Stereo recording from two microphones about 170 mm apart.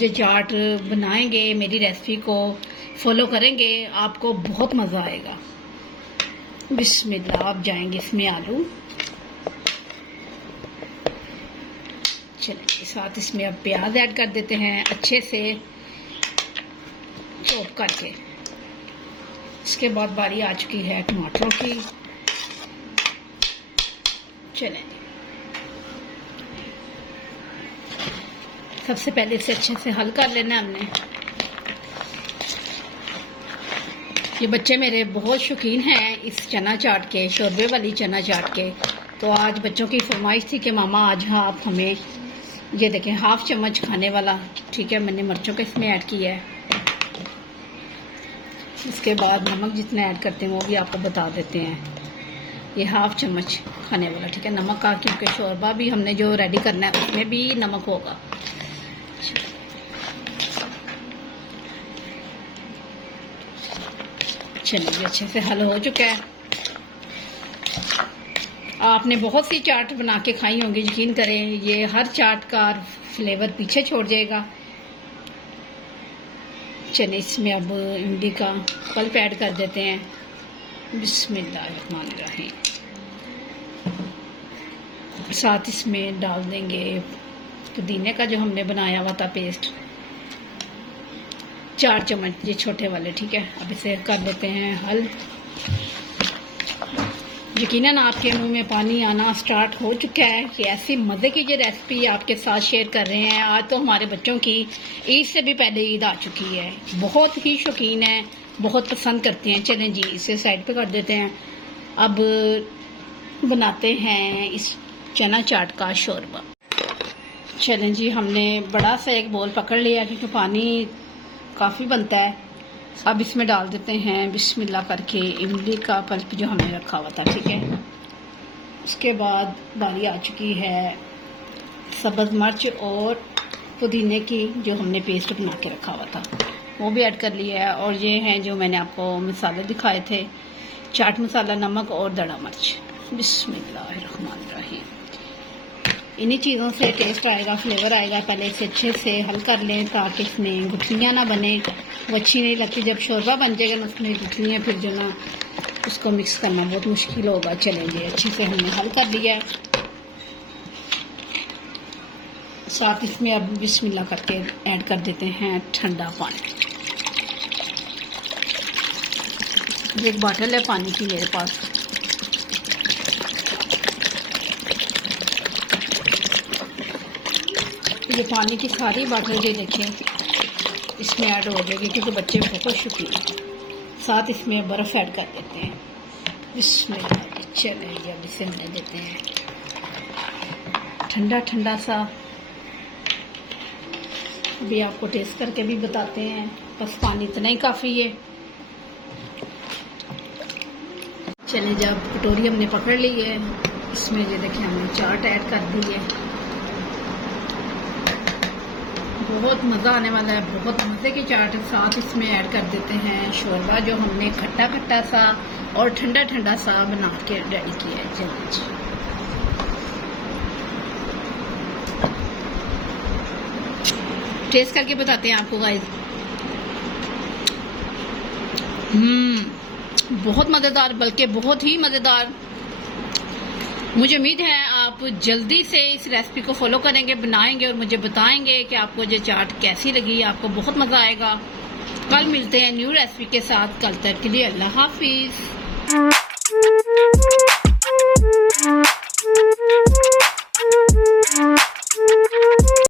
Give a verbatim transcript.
जो चाट बनाएंगे, मेरी रेसिपी को फॉलो करेंगे, आपको बहुत मज़ा आएगा। बिस्मिल्लाह। आप जाएंगे इसमें आलू, चलिए साथ इसमें अब प्याज ऐड कर देते हैं अच्छे से चॉप करके। इसके बाद बारी आ चुकी है टमाटरों की। चलें सबसे पहले इसे अच्छे से हल कर लेना हमने। ये बच्चे मेरे बहुत शौकीन हैं इस चना चाट के, शोरबे वाली चना चाट के। तो आज बच्चों की फरमाइश थी कि मामा आज हाँ आप हमें ये देखें हाफ चम्मच खाने वाला, ठीक है, मैंने मिर्चों का इसमें ऐड किया है। इसके बाद नमक जितना ऐड करते हैं वो भी आपको बता देते हैं। ये हाफ चम्मच खाने वाला, ठीक है, नमक का, क्योंकि शोरबा भी हमने जो रेडी करना है उसमें भी नमक होगा। चलिए अच्छे से हल हो चुका है। आपने बहुत सी चाट बना के खाई होंगी, यकीन करें ये हर चाट का फ्लेवर पीछे छोड़ जाएगा। चलिए इसमें अब इमली का पल्प ऐड कर देते हैं। बिस्मिल्लाहिर्रहमानिर्रहीम। साथ इसमें डाल देंगे पुदीने का जो हमने बनाया हुआ था पेस्ट, चार चम्मच, ये छोटे वाले, ठीक है। अब इसे कर देते हैं हल। यकीनन आपके मुंह में पानी आना स्टार्ट हो चुका है कि ऐसी मज़े की ये रेसिपी आपके साथ शेयर कर रहे हैं। आज तो हमारे बच्चों की ईद से भी पहले ईद आ चुकी है, बहुत ही शौकीन है, बहुत पसंद करते हैं। चलें जी इसे साइड पे कर देते हैं। अब बनाते हैं इस चना चाट का शोरबा। चलें जी हमने बड़ा सा एक बोल पकड़ लिया क्योंकि पानी काफ़ी बनता है। अब इसमें डाल देते हैं बिस्मिल्लाह करके इमली का पल्प जो हमने रखा हुआ था, ठीक है। उसके बाद बारी आ चुकी है सब्ज़ मिर्च और पुदीने की जो हमने पेस्ट बना के रखा हुआ था वो भी ऐड कर लिया है। और ये हैं जो मैंने आपको मसाले दिखाए थे, चाट मसाला, नमक और दड़ा मिर्च। बिस्मिल्लाहिर्रहमानिर्रहीम। इन्हीं चीज़ों से टेस्ट आएगा, फ्लेवर आएगा। पहले इसे अच्छे से हल कर लें ताकि इसमें गुठलियाँ ना बने, वो अच्छी नहीं लगती। जब शोरबा बन जाएगा ना उसमें गुठलियाँ, फिर जो ना उसको मिक्स करना बहुत मुश्किल होगा। चलेंगे अच्छे से हमने हल कर लिया है। साथ इसमें अब बिस्मिल्लाह करके ऐड कर देते हैं ठंडा पानी। एक बॉटल है पानी की मेरे पास। ये पानी की सारी बॉटल जो देखें इसमें ऐड हो जाएगी क्योंकि बच्चे बहुत शौकीन हैं। साथ इसमें बर्फ़ ऐड कर देते हैं। इसमें चलें जब इसे हमने देते हैं ठंडा ठंडा सा। अभी आपको टेस्ट करके भी बताते हैं, बस पानी इतना ही काफ़ी है। चलें जब कटोरी हमने पकड़ ली है, इसमें ये देखें हमने चाट ऐड कर दी है। बहुत मज़ा आने वाला है, बहुत मज़े की चाट। साथ इसमें ऐड कर देते हैं शोरबा जो हमने खट्टा खट्टा सा और ठंडा ठंडा सा बना के रेडी किया है। चलिए टेस्ट करके बताते हैं आपको गाइस। हम्म बहुत मज़ेदार, बल्कि बहुत ही मज़ेदार। मुझे उम्मीद है आप जल्दी से इस रेसिपी को फॉलो करेंगे, बनाएंगे और मुझे बताएंगे कि आपको ये चाट कैसी लगी। आपको बहुत मज़ा आएगा। कल मिलते हैं न्यू रेसिपी के साथ। कल तक के लिए अल्लाह हाफिज़।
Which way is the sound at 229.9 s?
80° left.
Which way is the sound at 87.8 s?
60° left (ahead or behind).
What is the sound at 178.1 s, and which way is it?
Speech, 30° left (ahead or behind).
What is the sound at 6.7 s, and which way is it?
A woman's voice, 50° left (ahead or behind).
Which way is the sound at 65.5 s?
65° left (ahead or behind).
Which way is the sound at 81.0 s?
65° left (ahead or behind).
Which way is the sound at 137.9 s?
35° left (ahead or behind).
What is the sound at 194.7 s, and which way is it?
A woman's voice, 45° left (ahead or behind).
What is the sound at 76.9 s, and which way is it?
A woman's voice, 60° left (ahead or behind).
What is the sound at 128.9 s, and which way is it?
Speech, 45° left (ahead or behind).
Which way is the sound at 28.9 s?
85° left.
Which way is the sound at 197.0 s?
30° left (ahead or behind).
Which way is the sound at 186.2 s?
50° left (ahead or behind).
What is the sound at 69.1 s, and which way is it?
A woman's voice, 65° left (ahead or behind).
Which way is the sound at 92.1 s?
70° left (ahead or behind).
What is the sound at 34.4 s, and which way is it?
A woman's voice, 70° left (ahead or behind).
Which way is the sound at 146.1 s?
40° left (ahead or behind).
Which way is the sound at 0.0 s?
85° left.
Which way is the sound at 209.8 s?
70° left (ahead or behind).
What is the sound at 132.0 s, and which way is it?
A woman's voice, 40° left (ahead or behind).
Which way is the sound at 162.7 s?
45° left (ahead or behind).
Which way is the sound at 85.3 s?
65° left (ahead or behind).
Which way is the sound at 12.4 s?
75° left (ahead or behind).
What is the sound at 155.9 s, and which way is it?
Speech, 65° left (ahead or behind).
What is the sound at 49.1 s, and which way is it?
Speech, 60° left (ahead or behind).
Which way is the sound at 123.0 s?
30° left (ahead or behind).